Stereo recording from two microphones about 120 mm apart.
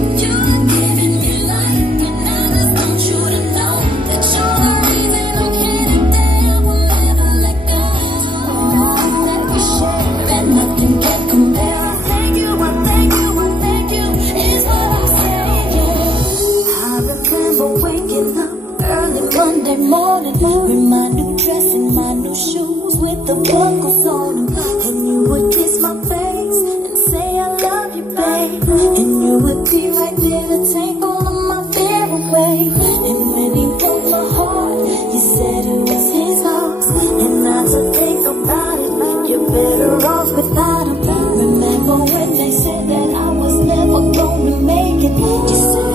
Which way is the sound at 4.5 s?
45° right (ahead or behind).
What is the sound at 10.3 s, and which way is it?
Music, 40° right (ahead or behind).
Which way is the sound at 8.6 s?
35° right (ahead or behind).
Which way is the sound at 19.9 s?
50° right (ahead or behind).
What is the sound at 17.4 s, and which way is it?
Music, 25° right (ahead or behind).